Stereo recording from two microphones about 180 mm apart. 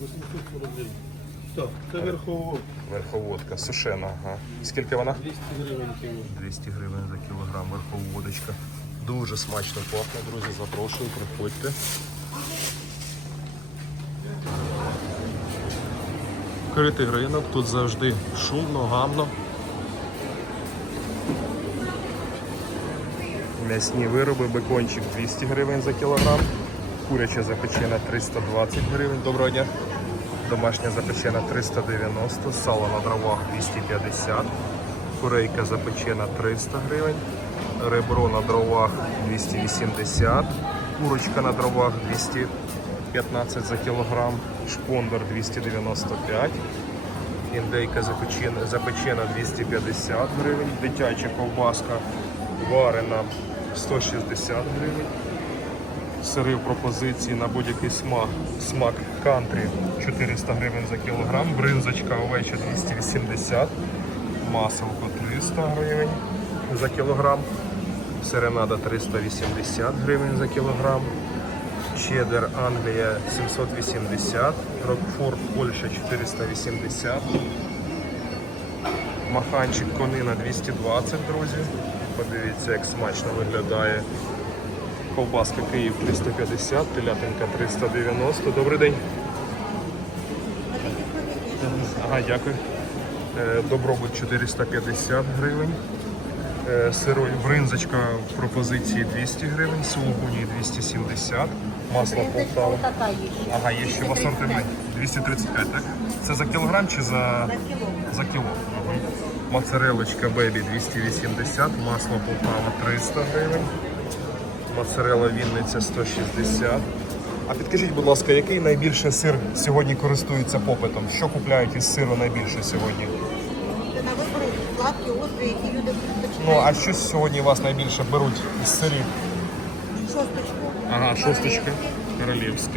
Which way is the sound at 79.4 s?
5° left (ahead or behind).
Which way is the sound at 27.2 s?
10° left (ahead or behind).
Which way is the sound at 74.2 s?
10° left (ahead or behind).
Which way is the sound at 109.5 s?
15° left (ahead or behind).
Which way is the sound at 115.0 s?
5° left (ahead or behind).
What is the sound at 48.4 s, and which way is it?
Speech, 5° left (ahead or behind).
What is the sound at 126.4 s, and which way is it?
Speech, 15° left (ahead or behind).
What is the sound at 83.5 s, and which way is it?
Speech, 20° left (ahead or behind).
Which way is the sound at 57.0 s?
10° left (ahead or behind).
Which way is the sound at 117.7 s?
20° left (ahead or behind).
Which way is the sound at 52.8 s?
5° left (ahead or behind).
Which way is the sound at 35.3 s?
10° left (ahead or behind).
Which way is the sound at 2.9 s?
20° left (ahead or behind).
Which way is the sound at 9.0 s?
25° left (ahead or behind).